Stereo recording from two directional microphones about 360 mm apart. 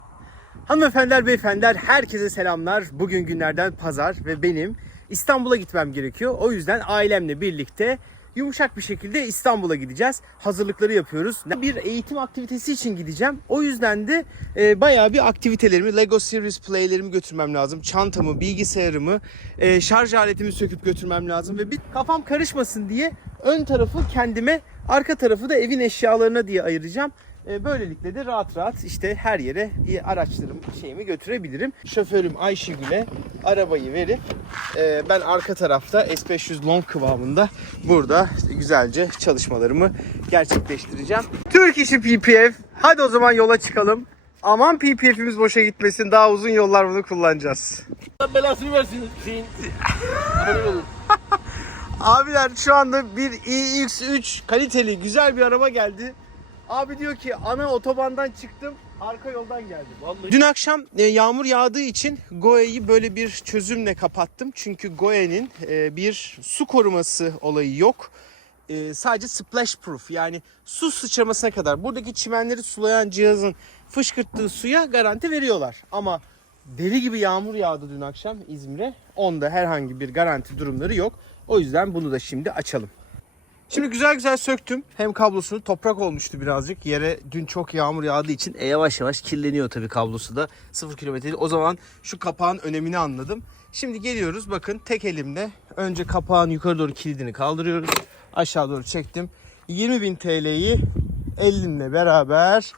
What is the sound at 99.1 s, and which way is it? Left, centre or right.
Speech, centre.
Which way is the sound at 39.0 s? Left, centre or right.
Right.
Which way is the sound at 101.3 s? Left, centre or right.
Centre.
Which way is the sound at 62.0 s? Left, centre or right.
Right.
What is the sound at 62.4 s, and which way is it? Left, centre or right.
Speech, right.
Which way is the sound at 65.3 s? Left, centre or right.
Right.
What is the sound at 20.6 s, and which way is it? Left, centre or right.
Speech, centre.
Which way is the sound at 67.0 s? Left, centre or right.
Right.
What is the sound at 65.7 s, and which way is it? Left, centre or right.
Speech, right.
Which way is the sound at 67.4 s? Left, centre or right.
Right.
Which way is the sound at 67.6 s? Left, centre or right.
Right.